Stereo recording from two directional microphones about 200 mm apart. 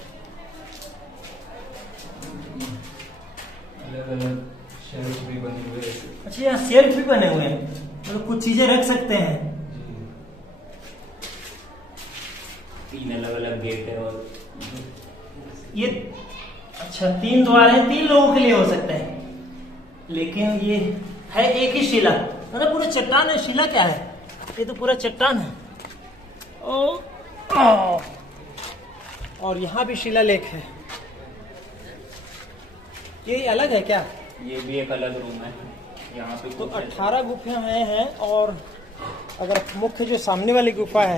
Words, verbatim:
अलग अलग शेल्फ भी बने हुए हैं। अच्छा, यहाँ शेल्फ भी बने हुए हैं, तो कुछ चीजें रख सकते हैं। तीन अलग अलग गेट है और ये अच्छा तीन द्वार है, तीन लोगों के लिए हो सकता है। लेकिन ये है एक ही शिला, अरे पूरा चट्टान है। शिला क्या है? ये तो पूरा चट्टान है। ओ, ओ, और यहाँ भी शिलालेख है। ये अलग है क्या? ये भी एक अलग रूम है। यहाँ पे तो अठारह गुफा हैं और अगर मुख्य जो सामने वाली गुफा है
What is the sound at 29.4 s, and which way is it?
A man's voice, 35° left (ahead or behind).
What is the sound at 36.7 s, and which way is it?
A woman's voice, 25° left (ahead or behind).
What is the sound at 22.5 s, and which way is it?
A woman's voice, 20° left (ahead or behind).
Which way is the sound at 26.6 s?
5° left (ahead or behind).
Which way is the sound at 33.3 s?
30° left (ahead or behind).